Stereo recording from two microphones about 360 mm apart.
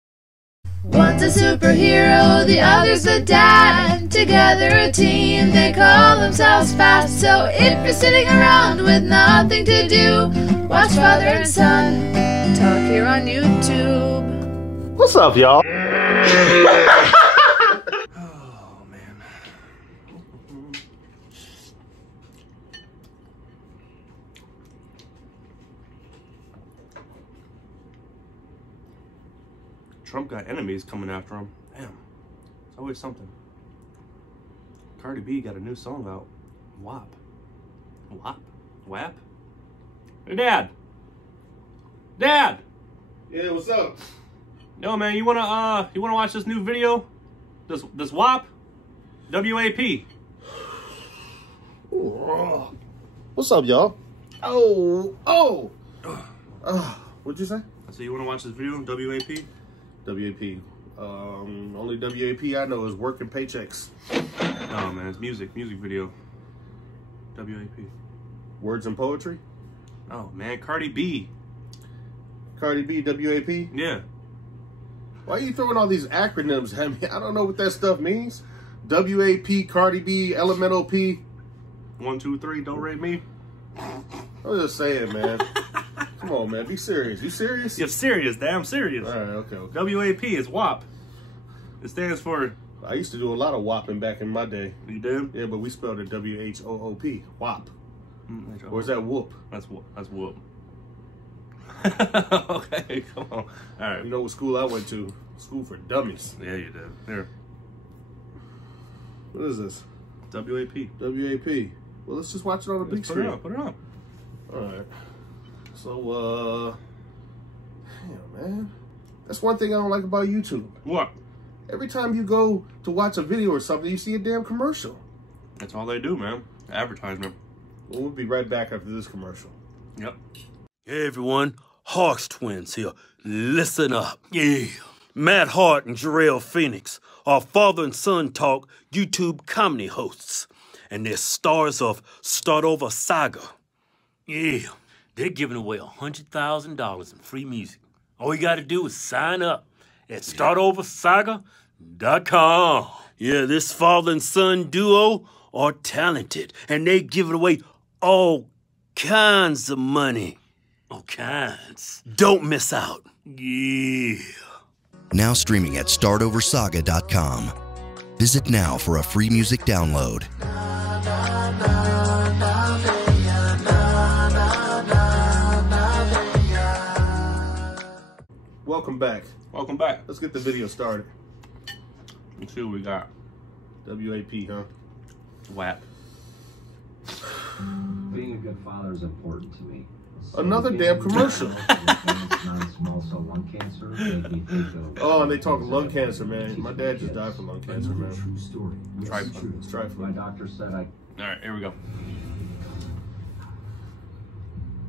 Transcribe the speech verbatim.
One's a superhero, the other's a dad. Together a team, they call themselves Fast. So if you're sitting around with nothing to do, watch father and son talk here on YouTube. What's up, y'all? Oh, man. Trump got enemies coming after him. Damn, it's always something. Cardi B got a new song out. W A P. W A P? W A P? Hey, Dad. Dad. Yeah, what's up? Yo, man, you wanna uh, you wanna watch this new video? This this W A P? W A P. What's up, y'all? Oh, oh. Uh, what'd you say? So you wanna watch this video? W A P. W A P. Um, only W A P I know is working paychecks. Oh man, it's music, music video. W A P. Words and poetry? Oh man, Cardi B. Cardi B, W A P? Yeah. Why are you throwing all these acronyms at me? I don't know what that stuff means. W A P, Cardi B, Elemental P. One, two, three, don't rate me. I'm just saying, man. Come on, man. Be serious. You serious? You're serious, damn serious. All right, okay, okay. W A P is W A P. It stands for... I used to do a lot of whopping back in my day. You did? Yeah, but we spelled it W H O O P. W A P. Mm, or is that whoop? That's whoop. That's whoop. Okay, come on. All right. You know what school I went to? School for dummies. Yeah, you did. Here. What is this? W A P. W A P. Well, let's just watch it on the big screen. Put it up. Put it up. All right. So, uh, damn, man. That's one thing I don't like about YouTube. What? Every time you go to watch a video or something, you see a damn commercial. That's all they do, man. Advertisement. Well, we'll be right back after this commercial. Yep. Hey, everyone. Hawks Twins here. Listen up. Yeah. Matt Hart and Jarrell Phoenix are father and son talk YouTube comedy hosts. And they're stars of Start Over Saga. Yeah. They're giving away one hundred thousand dollars in free music. All you got to do is sign up at start over saga dot com. Yeah, this father and son duo are talented, and they giving away all kinds of money. All kinds. Don't miss out. Yeah. Now streaming at start over saga dot com. Visit now for a free music download. Welcome back. Welcome back. Let's get the video started. Let's see what we got. W A P, huh? W A P. Being a good father is important to me. Another damn commercial. Oh, and they talk lung cancer, man. My dad just died from lung cancer, man. True story. Trifling. It's trifling. My doctor said I... All right, here we go.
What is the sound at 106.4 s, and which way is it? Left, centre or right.
Speech, centre.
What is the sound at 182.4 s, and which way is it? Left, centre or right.
Speech, centre.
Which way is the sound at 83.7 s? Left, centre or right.
Centre.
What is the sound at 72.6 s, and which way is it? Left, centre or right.
Speech, centre.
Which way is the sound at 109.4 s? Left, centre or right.
Centre.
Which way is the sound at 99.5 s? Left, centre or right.
Centre.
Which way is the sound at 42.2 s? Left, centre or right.
Centre.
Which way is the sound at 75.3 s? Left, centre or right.
Centre.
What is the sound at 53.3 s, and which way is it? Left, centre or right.
Speech, centre.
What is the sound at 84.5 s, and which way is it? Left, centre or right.
Speech, centre.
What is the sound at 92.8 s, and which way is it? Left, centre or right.
Speech, centre.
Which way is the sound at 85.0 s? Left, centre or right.
Centre.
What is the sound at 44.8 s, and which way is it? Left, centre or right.
A man's voice, centre.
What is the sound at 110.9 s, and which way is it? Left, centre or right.
Speech, centre.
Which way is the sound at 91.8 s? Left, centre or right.
Centre.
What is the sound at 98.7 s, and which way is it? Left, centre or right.
Speech, centre.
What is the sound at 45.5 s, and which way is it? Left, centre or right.
Speech, centre.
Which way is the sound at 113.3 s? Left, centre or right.
Centre.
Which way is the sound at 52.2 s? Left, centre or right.
Right.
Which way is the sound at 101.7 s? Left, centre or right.
Centre.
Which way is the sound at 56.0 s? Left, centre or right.
Centre.